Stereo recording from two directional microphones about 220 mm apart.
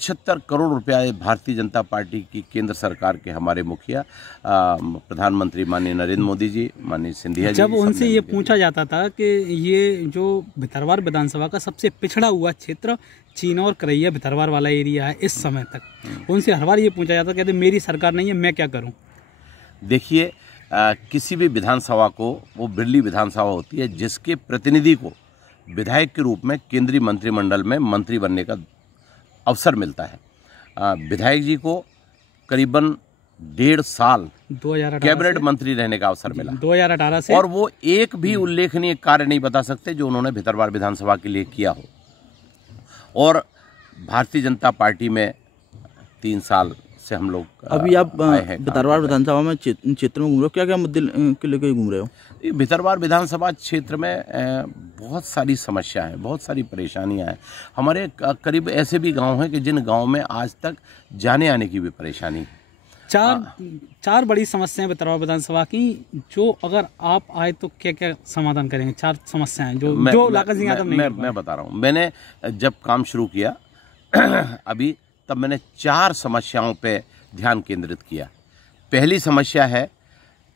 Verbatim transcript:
पचहत्तर करोड़ रुपया भारतीय जनता पार्टी की केंद्र सरकार के हमारे मुखिया प्रधानमंत्री माननीय नरेंद्र मोदी जी, माननीय सिंधिया जी, जब उनसे ये पूछा जाता था कि ये जो भितरवार विधानसभा का सबसे पिछड़ा हुआ क्षेत्र चिनौर करैया भितरवार वाला एरिया है इस समय तक, उनसे हर बार ये पूछा जाता, कहते मेरी सरकार नहीं है, मैं क्या करूँ। देखिए, किसी भी विधानसभा को, वो बिरली विधानसभा होती है जिसके प्रतिनिधि को विधायक के रूप में केंद्रीय मंत्रिमंडल में मंत्री बनने का अवसर मिलता है। विधायक जी को करीबन डेढ़ साल दो हज़ार अठारह कैबिनेट मंत्री रहने का अवसर मिला दो हज़ार अठारह से, और वो एक भी उल्लेखनीय कार्य नहीं बता सकते जो उन्होंने भितरवार विधानसभा के लिए किया हो। और भारतीय जनता पार्टी में तीन साल से हम लोग अभी आप भितरवार विधानसभा में क्षेत्र में घूम रहे हो, क्या क्या मुद्दे के लेकर घूम रहे हो? भितरवार विधानसभा क्षेत्र में बहुत सारी समस्या है, बहुत सारी परेशानियां हैं। हमारे करीब ऐसे भी गांव हैं कि जिन गांव में आज तक जाने आने की भी परेशानी है। चार आ, चार बड़ी समस्याएं भितरवार विधानसभा की, जो अगर आप आए तो क्या क्या समाधान करेंगे? चार समस्याएं जो मैं, जो लाका सिंह यादव नहीं मैं, मैं बता रहा हूँ। मैंने जब काम शुरू किया अभी, तब मैंने चार समस्याओं पे ध्यान केंद्रित किया। पहली समस्या है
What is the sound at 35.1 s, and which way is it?
Speech, 10° left (ahead or behind).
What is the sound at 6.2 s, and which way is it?
Speech, 25° left (ahead or behind).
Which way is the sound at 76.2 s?
15° left (ahead or behind).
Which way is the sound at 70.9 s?
10° left (ahead or behind).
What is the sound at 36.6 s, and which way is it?
Speech, 50° left (ahead or behind).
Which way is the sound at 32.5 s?
10° left (ahead or behind).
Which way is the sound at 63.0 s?
50° left (ahead or behind).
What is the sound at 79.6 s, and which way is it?
Speech, 5° left (ahead or behind).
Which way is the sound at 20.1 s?
30° left (ahead or behind).